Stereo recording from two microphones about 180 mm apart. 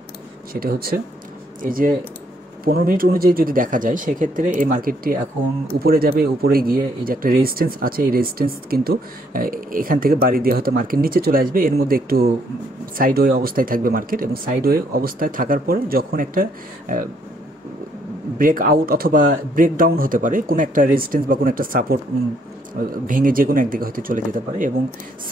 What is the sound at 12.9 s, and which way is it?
Speech, 55° right (ahead or behind).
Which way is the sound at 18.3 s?
50° right (ahead or behind).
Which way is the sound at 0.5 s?
55° right (ahead or behind).